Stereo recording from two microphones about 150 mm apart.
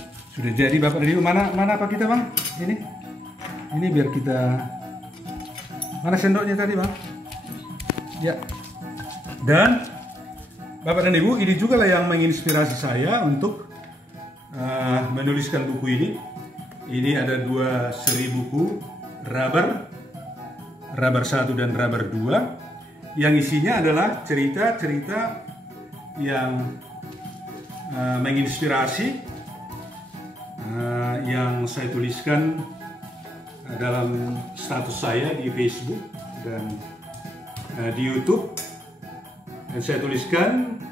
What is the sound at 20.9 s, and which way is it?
Speech, centre (ahead or behind).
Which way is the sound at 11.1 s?
15° right (ahead or behind).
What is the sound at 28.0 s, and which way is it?
Speech, 10° right (ahead or behind).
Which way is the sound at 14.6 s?
10° right (ahead or behind).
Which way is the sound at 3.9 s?
10° right (ahead or behind).